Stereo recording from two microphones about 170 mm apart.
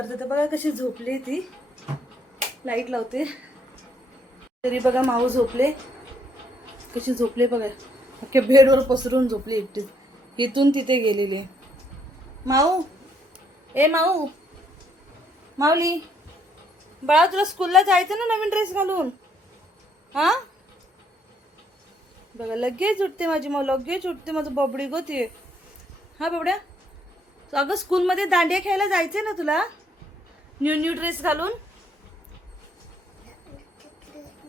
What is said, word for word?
तर बघा कशी झोपली ती. लाईट लावते तरी बघा माऊ झोपले कशी झोपले बघा. अख्ख्या बेडवर पसरून झोपली एकटीच. इथून तिथे गेलेली. माऊ ए माऊ माऊली बाळा तुला स्कूलला जायचं ना नवीन ड्रेस घालून. हा बघा लगेच उठते माझी माऊ. लगेच उठते माझं बबडी गो ती. हा बबड्या अगं स्कूलमध्ये दांडिया खेळायला जायचंय ना तुला न्यू न्यू ड्रेस घालून.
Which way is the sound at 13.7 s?
15° right (ahead or behind).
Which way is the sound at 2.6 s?
5° right (ahead or behind).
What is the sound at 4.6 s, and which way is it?
Speech, 10° right (ahead or behind).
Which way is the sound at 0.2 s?
10° left (ahead or behind).